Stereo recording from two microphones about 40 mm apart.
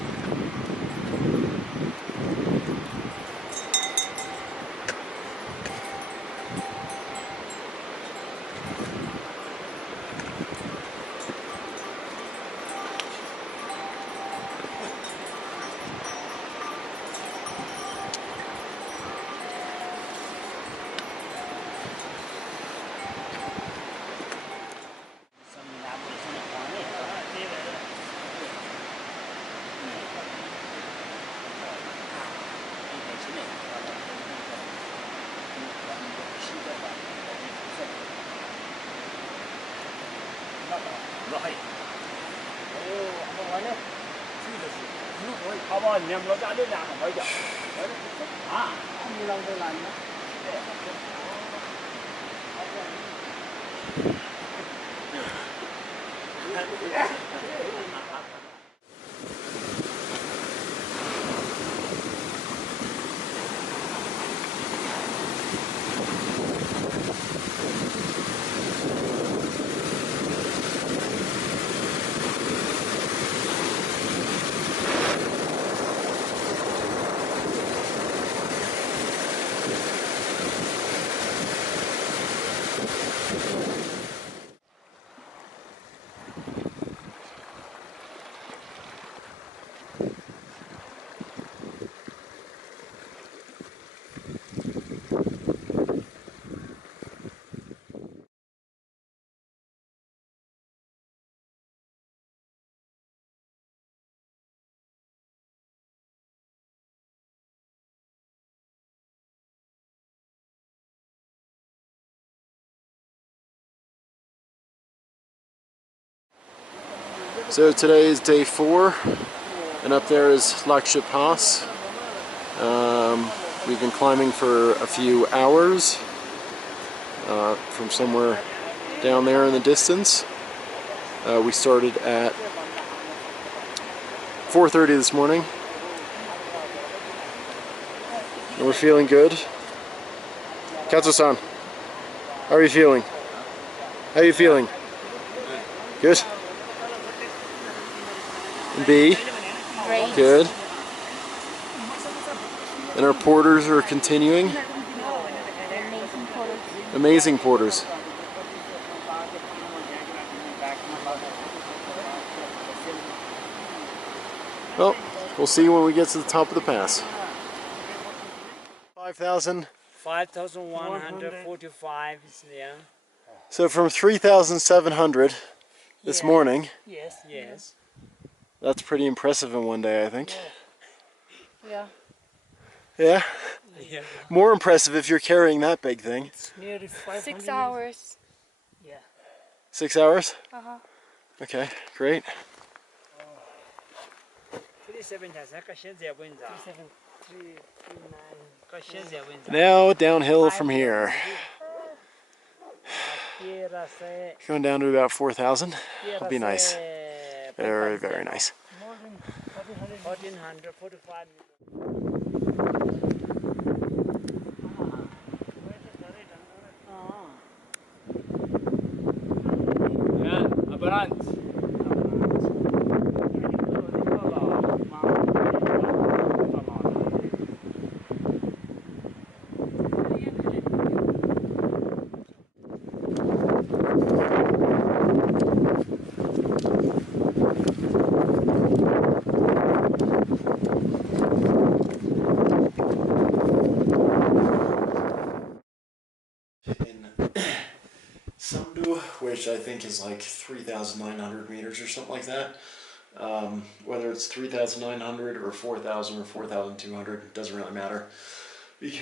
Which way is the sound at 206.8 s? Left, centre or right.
Centre.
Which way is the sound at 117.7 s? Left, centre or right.
Centre.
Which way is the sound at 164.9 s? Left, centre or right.
Centre.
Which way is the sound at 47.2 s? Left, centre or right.
Centre.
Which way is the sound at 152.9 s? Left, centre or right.
Centre.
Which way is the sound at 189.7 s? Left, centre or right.
Centre.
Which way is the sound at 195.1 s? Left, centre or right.
Left.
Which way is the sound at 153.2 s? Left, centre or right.
Right.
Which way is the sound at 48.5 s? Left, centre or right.
Centre.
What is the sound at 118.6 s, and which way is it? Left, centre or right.
Speech, right.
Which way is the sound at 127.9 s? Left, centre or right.
Centre.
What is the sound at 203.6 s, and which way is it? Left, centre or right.
Speech, centre.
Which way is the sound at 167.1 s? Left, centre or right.
Right.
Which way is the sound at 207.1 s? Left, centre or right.
Centre.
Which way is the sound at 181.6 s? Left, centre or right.
Centre.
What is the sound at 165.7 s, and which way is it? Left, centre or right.
Speech, right.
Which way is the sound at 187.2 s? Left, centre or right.
Centre.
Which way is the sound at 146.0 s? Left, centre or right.
Centre.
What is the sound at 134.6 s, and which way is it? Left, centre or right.
Speech, centre.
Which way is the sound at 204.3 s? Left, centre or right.
Centre.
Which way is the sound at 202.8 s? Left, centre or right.
Centre.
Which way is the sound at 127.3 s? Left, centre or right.
Centre.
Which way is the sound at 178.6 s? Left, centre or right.
Centre.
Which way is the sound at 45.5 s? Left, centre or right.
Centre.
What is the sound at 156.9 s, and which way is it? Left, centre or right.
Speech, centre.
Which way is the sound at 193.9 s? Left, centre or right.
Left.